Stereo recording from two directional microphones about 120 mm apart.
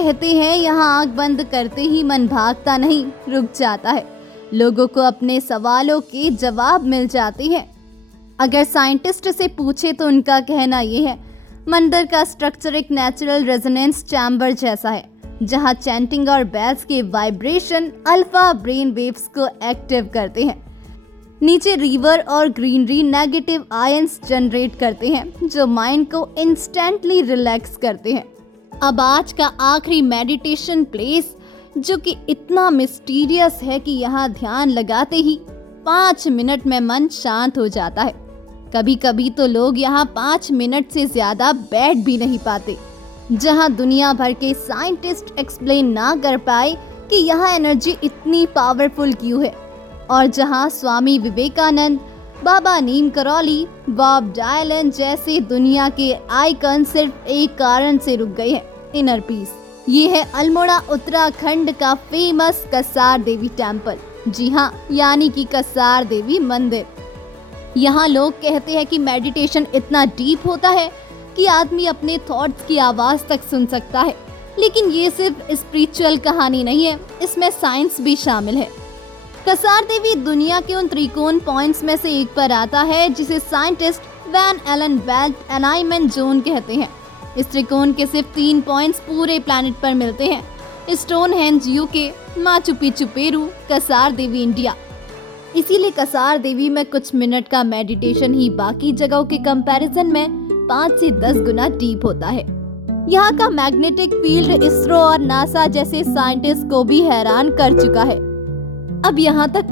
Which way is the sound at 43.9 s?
30° left (ahead or behind).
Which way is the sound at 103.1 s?
25° left (ahead or behind).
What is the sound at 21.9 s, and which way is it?
A woman's voice, 25° left (ahead or behind).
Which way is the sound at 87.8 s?
40° left (ahead or behind).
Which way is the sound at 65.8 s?
30° left (ahead or behind).